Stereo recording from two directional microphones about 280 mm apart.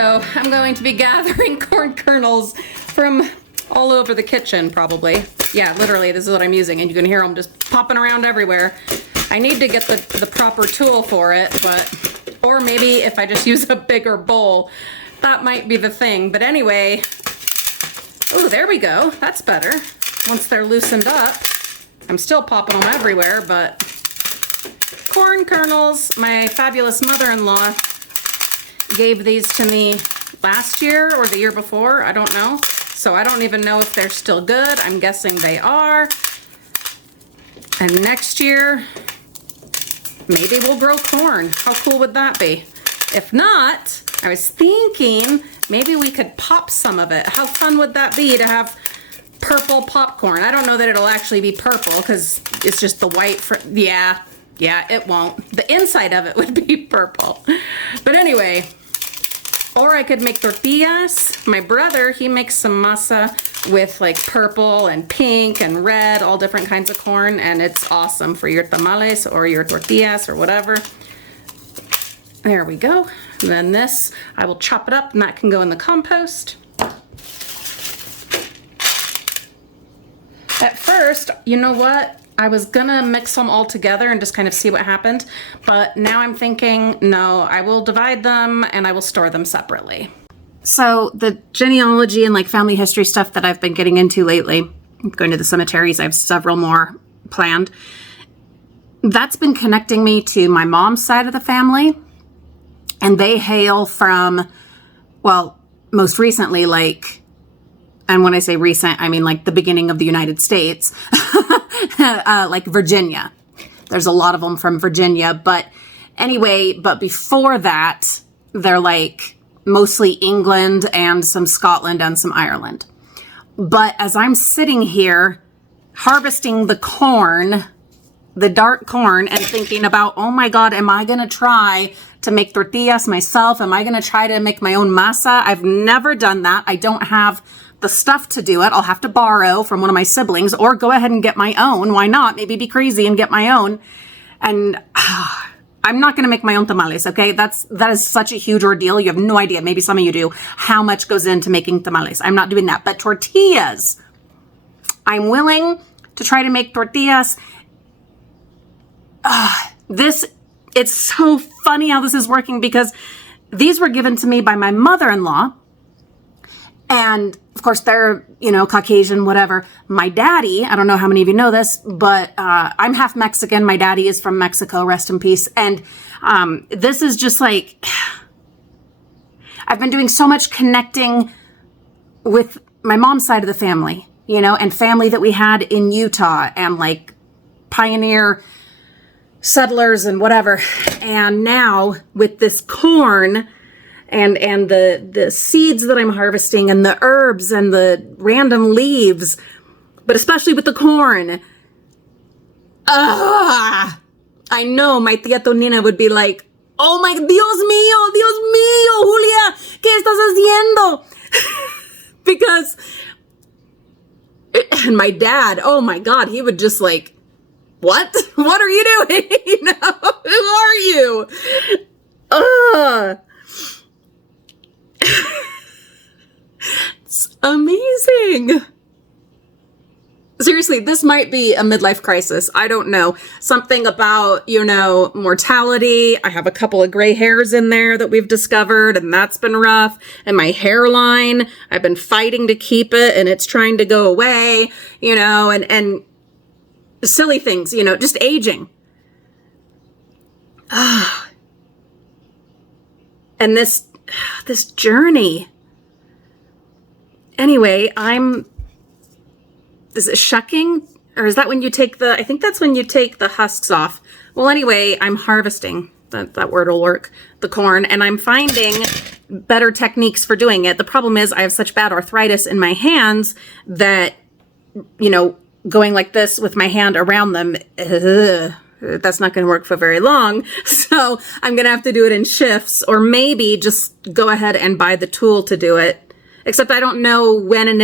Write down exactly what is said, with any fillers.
So I'm going to be gathering corn kernels from all over the kitchen, probably. Yeah, literally, this is what I'm using, and you can hear them just popping around everywhere. I need to get the, the proper tool for it, but, or maybe if I just use a bigger bowl, that might be the thing. But anyway, oh, there we go. That's better. Once they're loosened up, I'm still popping them everywhere, but corn kernels, my fabulous mother-in-law gave these to me last year or the year before, I don't know. So I don't even know if they're still good. I'm guessing they are. And next year, maybe we'll grow corn. How cool would that be? If not, I was thinking maybe we could pop some of it. How fun would that be to have purple popcorn? I don't know that it'll actually be purple because it's just the white. For, yeah, yeah, it won't. The inside of it would be purple. But anyway, or I could make tortillas. My brother, he makes some masa with like purple and pink and red, all different kinds of corn, and it's awesome for your tamales or your tortillas or whatever. There we go. And then this, I will chop it up and that can go in the compost. At first, you know what? I was gonna mix them all together and just kind of see what happened, but now I'm thinking, no, I will divide them and I will store them separately. So the genealogy and like family history stuff that I've been getting into lately, going to the cemeteries, I have several more planned. That's been connecting me to my mom's side of the family, and they hail from, well, most recently, like, and when I say recent, I mean like the beginning of the United States, uh, like Virginia. There's a lot of them from Virginia, but anyway, but before that, they're like mostly England and some Scotland and some Ireland. But as I'm sitting here harvesting the corn, the dark corn, and thinking about, oh my God, am I going to try to make tortillas myself? Am I going to try to make my own masa? I've never done that. I don't have the stuff to do it. I'll have to borrow from one of my siblings or go ahead and get my own. Why not? Maybe be crazy and get my own. And uh, I'm not going to make my own tamales. Okay. That's, that is such a huge ordeal. You have no idea. Maybe some of you do, how much goes into making tamales. I'm not doing that, but tortillas, I'm willing to try to make tortillas. Uh, this, it's so funny how this is working because these were given to me by my mother-in-law. And of course they're, you know, Caucasian, whatever. My daddy, I don't know how many of you know this, but uh, I'm half Mexican. My daddy is from Mexico, rest in peace. And um, this is just like, I've been doing so much connecting with my mom's side of the family, you know, and family that we had in Utah and like pioneer settlers and whatever. And now with this corn and and the the seeds that I'm harvesting and the herbs and the random leaves, but especially with the corn, ah, I know my tía Tonina would be like, oh my Dios mío, Dios mío, Julia, ¿qué estás haciendo? Because, and my dad, oh my God, he would just like, what? What are you doing? You know, who are you? Ugh. It's amazing. Seriously, this might be a midlife crisis. I don't know. Something about, you know, mortality. I have a couple of gray hairs in there that we've discovered, and that's been rough. And my hairline, I've been fighting to keep it, and it's trying to go away, you know, and, and silly things, you know, just aging. Ah. And this, this journey. Anyway, I'm, is it shucking? Or is that when you take the, I think that's when you take the husks off. Well, anyway, I'm harvesting, that, that word will work, the corn, and I'm finding better techniques for doing it. The problem is I have such bad arthritis in my hands that, you know, going like this with my hand around them, ugh, that's not going to work for very long. So I'm going to have to do it in shifts, or maybe just go ahead and buy the tool to do it. Except I don't know when and if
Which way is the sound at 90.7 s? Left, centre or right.
Centre.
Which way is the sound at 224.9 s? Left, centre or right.
Centre.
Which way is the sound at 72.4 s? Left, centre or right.
Right.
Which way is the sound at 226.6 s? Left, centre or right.
Centre.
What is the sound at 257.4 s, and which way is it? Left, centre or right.
Speech, centre.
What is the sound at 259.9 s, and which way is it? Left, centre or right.
Speech, centre.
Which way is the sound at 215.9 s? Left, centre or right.
Centre.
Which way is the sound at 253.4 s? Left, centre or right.
Centre.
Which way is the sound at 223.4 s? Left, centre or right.
Centre.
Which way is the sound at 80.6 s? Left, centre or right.
Right.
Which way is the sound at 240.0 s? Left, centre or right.
Centre.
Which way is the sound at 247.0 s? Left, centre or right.
Centre.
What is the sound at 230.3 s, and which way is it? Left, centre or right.
A woman's voice, centre.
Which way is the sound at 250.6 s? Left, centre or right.
Centre.